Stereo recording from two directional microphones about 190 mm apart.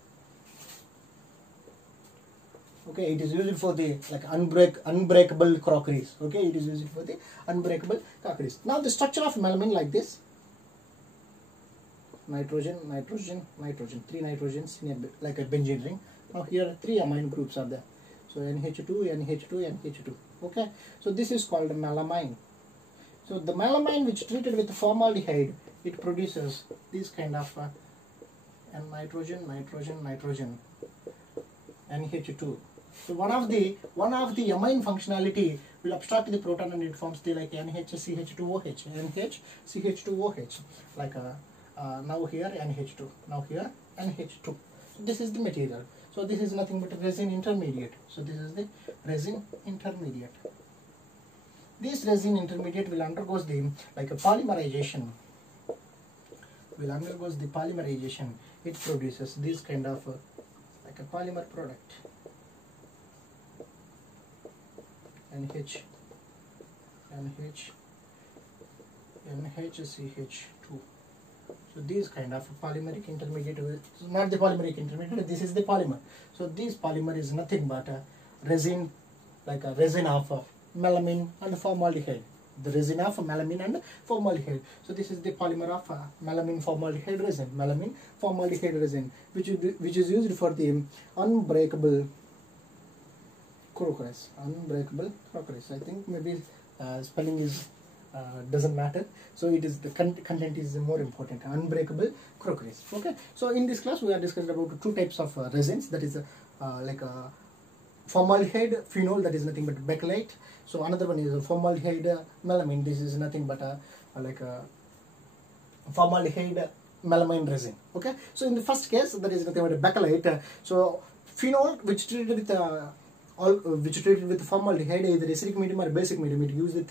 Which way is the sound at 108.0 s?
15° right (ahead or behind).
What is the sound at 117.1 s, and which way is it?
Speech, 20° right (ahead or behind).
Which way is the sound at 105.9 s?
20° right (ahead or behind).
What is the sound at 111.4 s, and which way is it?
Speech, 25° right (ahead or behind).